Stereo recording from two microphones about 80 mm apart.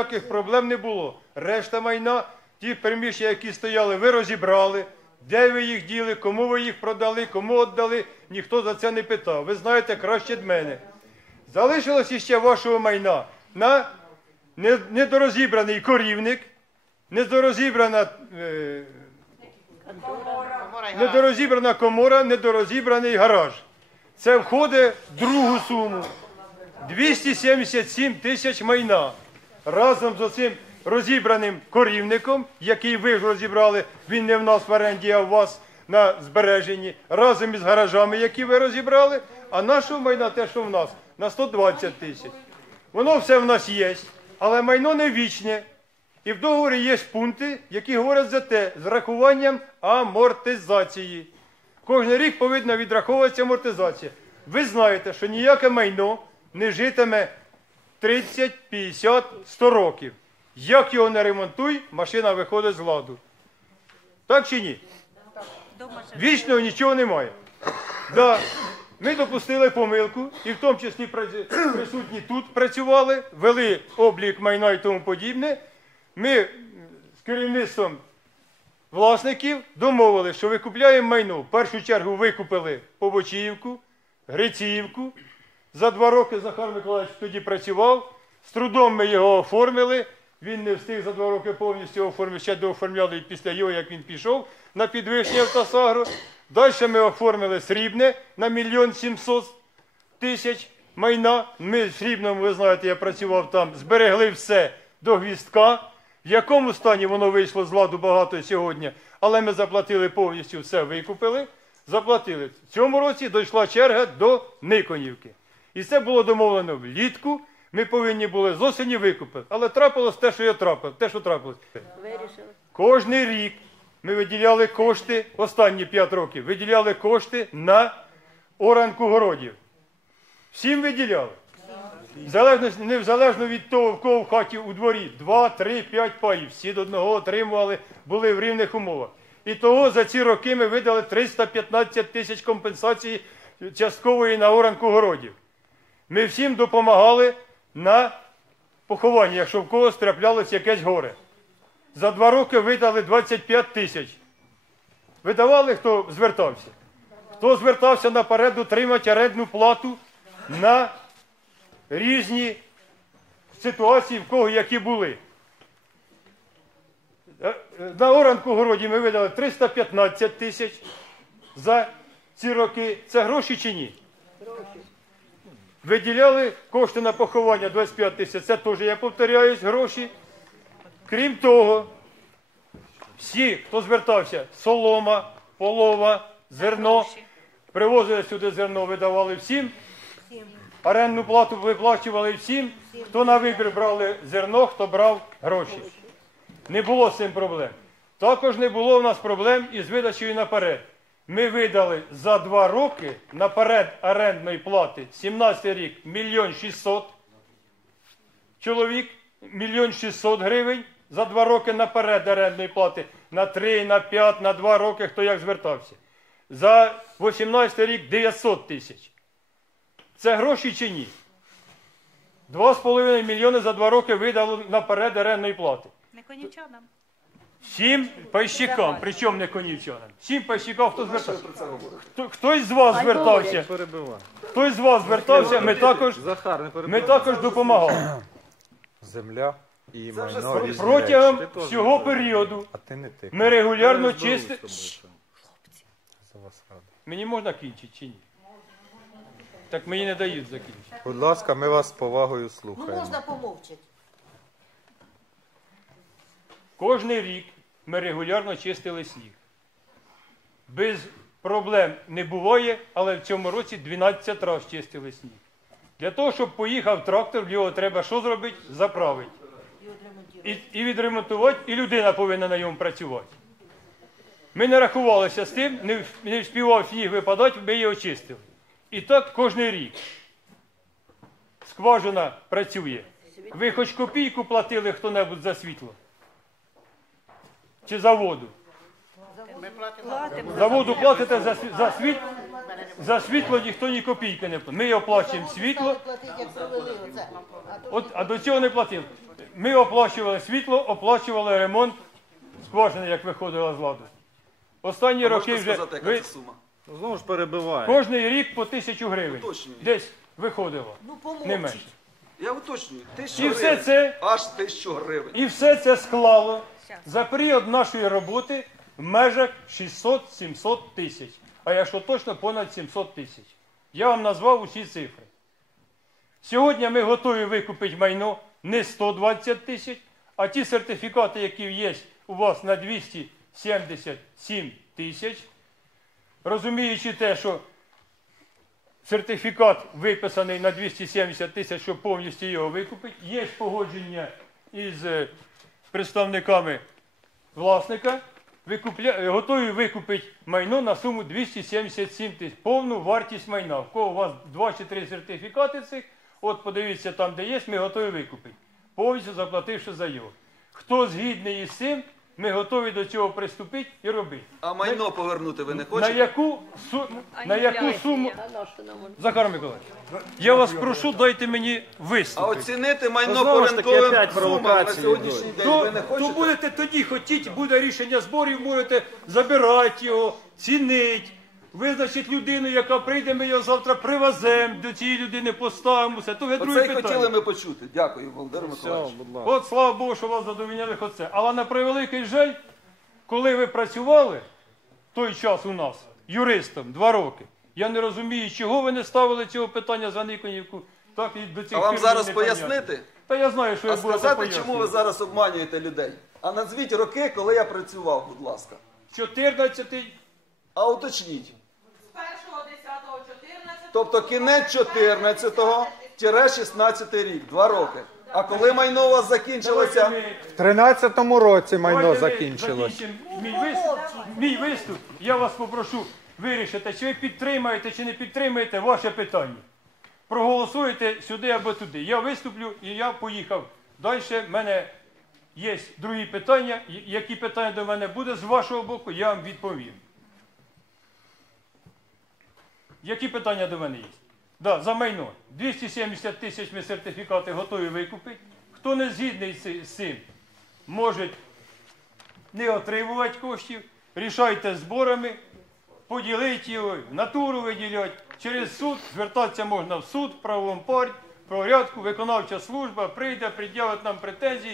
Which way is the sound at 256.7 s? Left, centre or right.
Centre.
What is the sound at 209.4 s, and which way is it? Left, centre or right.
A man's voice, left.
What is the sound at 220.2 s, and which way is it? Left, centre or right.
A man's voice, left.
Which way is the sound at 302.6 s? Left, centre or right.
Left.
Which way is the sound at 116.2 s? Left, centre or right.
Left.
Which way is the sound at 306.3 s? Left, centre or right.
Centre.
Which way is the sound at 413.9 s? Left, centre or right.
Left.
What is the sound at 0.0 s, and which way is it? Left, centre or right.
A man's voice, centre.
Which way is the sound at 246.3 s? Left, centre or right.
Right.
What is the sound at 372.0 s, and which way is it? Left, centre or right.
A man's voice, centre.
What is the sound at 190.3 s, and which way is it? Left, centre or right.
Speech, left.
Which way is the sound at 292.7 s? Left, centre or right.
Left.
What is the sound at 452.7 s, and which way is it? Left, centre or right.
Speech, centre.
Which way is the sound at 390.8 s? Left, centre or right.
Centre.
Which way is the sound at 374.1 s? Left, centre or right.
Right.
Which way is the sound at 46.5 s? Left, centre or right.
Centre.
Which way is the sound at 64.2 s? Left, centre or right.
Centre.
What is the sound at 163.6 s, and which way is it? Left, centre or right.
A man's voice, left.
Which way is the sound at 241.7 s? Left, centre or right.
Left.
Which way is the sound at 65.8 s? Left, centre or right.
Centre.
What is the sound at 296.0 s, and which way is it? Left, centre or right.
Speech, left.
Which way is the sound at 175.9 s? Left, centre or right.
Left.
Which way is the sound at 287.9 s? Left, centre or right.
Left.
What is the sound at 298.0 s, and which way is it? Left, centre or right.
A man's voice, centre.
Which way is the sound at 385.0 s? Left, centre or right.
Centre.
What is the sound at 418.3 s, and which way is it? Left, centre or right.
A man's voice, left.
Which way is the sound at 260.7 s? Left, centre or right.
Centre.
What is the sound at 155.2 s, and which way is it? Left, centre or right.
A man's voice, left.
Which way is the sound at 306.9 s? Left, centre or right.
Right.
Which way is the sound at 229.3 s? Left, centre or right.
Right.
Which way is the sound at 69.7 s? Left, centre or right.
Left.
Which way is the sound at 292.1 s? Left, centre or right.
Centre.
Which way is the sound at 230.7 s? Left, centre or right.
Centre.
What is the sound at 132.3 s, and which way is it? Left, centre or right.
A man's voice, centre.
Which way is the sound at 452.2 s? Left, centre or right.
Centre.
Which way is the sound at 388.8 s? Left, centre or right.
Right.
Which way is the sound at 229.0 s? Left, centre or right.
Centre.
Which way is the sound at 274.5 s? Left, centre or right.
Centre.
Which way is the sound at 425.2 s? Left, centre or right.
Centre.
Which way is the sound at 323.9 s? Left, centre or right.
Centre.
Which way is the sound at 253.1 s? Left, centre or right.
Left.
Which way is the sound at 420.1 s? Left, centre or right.
Right.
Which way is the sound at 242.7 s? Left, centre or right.
Right.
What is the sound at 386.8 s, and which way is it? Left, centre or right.
A man's voice, left.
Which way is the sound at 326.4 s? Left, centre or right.
Centre.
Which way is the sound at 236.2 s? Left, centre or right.
Right.